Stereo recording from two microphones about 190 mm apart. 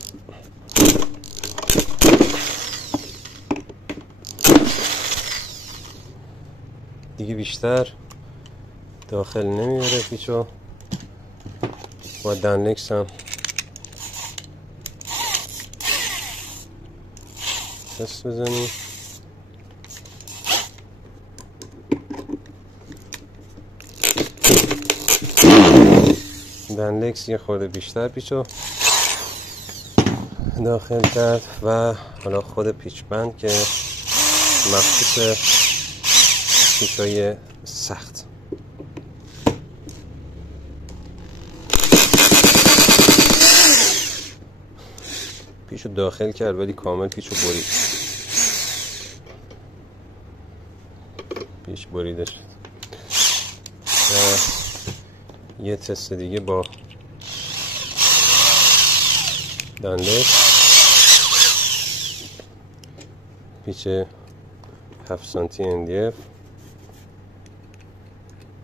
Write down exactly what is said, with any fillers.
دیگه بیشتر داخل نمیاره پیچو. با دنلکس هم تست بزنیم. دنلکس یه خورده بیشتر پیچو داخل کرد و حالا خود پیچ بند که مخصوص پیچای سخت. پیچو داخل کرد ولی کامل پیچو برید. پیچ بریده شد. و یه تست دیگه با دنلکس پیچ هفت سانتی ان دی اف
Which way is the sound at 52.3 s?
5° right (ahead or behind).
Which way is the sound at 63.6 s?
Centre (ahead or behind).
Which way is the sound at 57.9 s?
10° right (ahead or behind).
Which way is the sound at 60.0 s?
5° right (ahead or behind).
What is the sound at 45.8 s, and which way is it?
Speech, centre (ahead or behind).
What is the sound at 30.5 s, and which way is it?
Speech, 15° right (ahead or behind).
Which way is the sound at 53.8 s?
15° right (ahead or behind).